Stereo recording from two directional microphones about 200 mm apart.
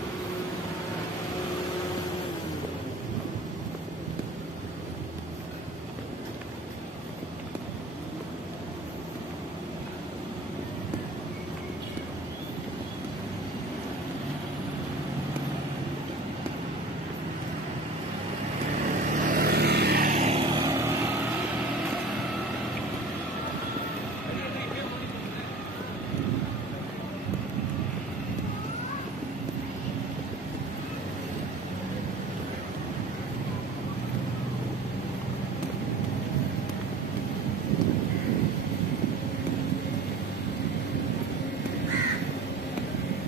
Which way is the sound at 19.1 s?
45° right (ahead or behind).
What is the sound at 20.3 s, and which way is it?
Vehicle, 25° right (ahead or behind).